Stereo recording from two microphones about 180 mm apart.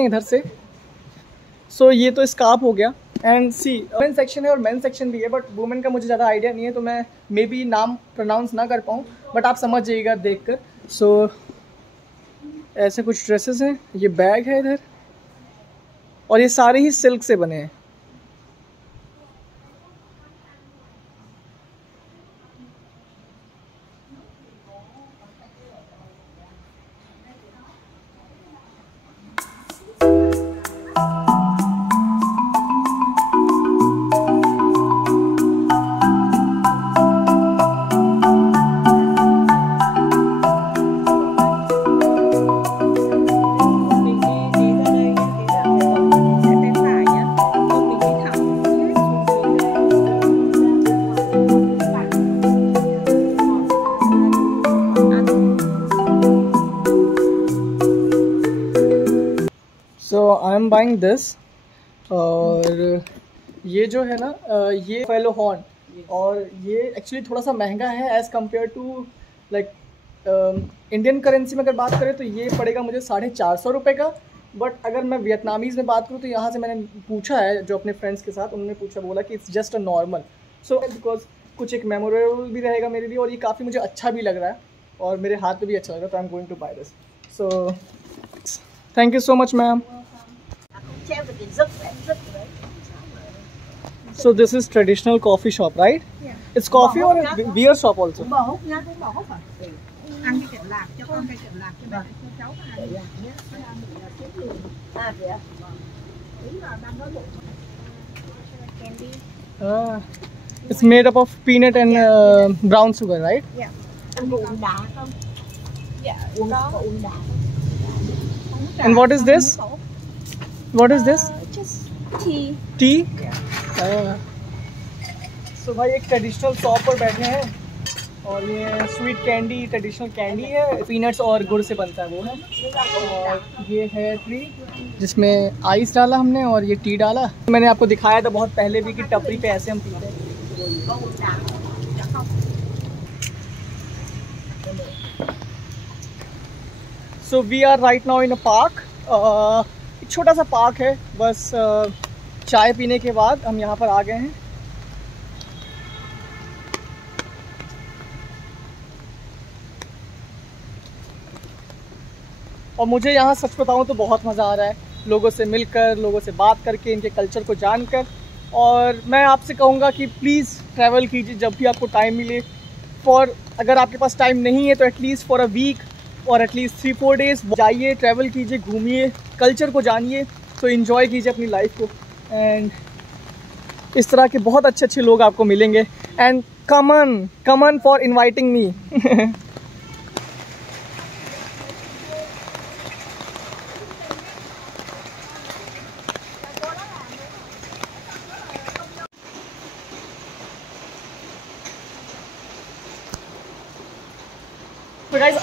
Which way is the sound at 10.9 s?
20° left (ahead or behind).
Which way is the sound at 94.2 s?
Centre (ahead or behind).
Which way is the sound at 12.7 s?
Centre (ahead or behind).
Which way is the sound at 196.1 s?
25° left (ahead or behind).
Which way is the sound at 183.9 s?
20° left (ahead or behind).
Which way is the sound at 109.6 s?
5° left (ahead or behind).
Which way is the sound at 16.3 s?
Centre (ahead or behind).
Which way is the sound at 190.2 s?
30° left (ahead or behind).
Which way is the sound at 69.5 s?
5° right (ahead or behind).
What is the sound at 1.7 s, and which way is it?
A woman's voice, centre (ahead or behind).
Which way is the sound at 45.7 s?
Centre (ahead or behind).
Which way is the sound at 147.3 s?
Centre (ahead or behind).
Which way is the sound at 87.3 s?
5° right (ahead or behind).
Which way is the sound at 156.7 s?
10° right (ahead or behind).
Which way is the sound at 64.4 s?
10° left (ahead or behind).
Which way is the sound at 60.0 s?
10° left (ahead or behind).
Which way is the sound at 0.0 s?
Centre (ahead or behind).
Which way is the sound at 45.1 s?
Centre (ahead or behind).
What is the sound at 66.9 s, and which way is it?
A woman's voice, 5° left (ahead or behind).